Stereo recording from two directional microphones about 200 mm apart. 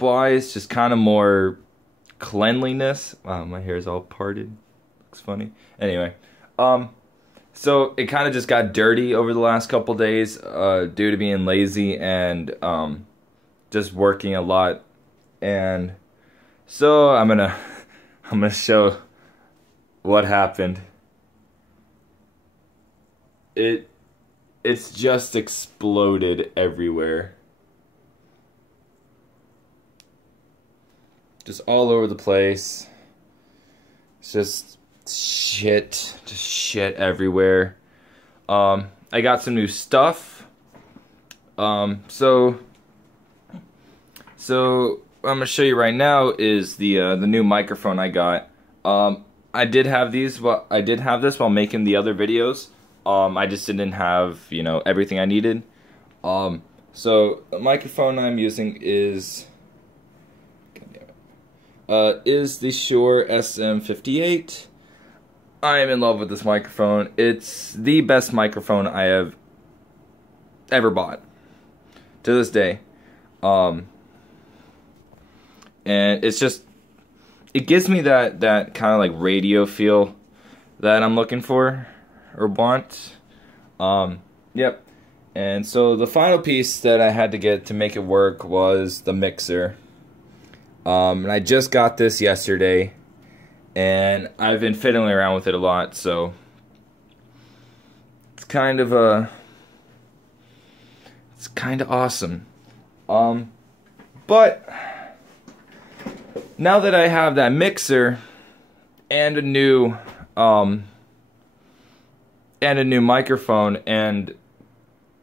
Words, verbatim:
wise, just kind of more cleanliness. Wow, my hair is all parted. Looks funny. Anyway, um, so it kind of just got dirty over the last couple days uh, due to being lazy and um, just working a lot. And so I'm gonna I'm gonna show what happened. It it's just exploded everywhere. Just all over the place. It's just shit. Just shit everywhere. Um, I got some new stuff. Um, so, so what I'm gonna show you right now is the uh, the new microphone I got. Um, I did have these. Well, I did have this while making the other videos. Um, I just didn't have, you know, everything I needed. Um, so the microphone I'm using is. Uh, is the Shure S M fifty-eight. I am in love with this microphone. It's the best microphone I have ever bought to this day. Um, and it's just, it gives me that, that kind of like radio feel that I'm looking for or want. Um, yep. And so the final piece that I had to get to make it work was the mixer. Um, and I just got this yesterday, and I've been fiddling around with it a lot, so it's kind of a, it's kind of awesome. Um, but now that I have that mixer and a new, um, and a new microphone and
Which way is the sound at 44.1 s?
10° right (ahead or behind).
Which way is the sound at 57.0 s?
30° right (ahead or behind).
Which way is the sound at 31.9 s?
15° right (ahead or behind).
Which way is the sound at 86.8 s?
20° right (ahead or behind).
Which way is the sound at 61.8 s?
35° right (ahead or behind).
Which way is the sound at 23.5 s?
45° right (ahead or behind).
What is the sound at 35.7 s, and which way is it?
Speech, 40° right (ahead or behind).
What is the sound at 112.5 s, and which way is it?
Speech, 10° right (ahead or behind).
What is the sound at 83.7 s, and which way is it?
Speech, 5° left (ahead or behind).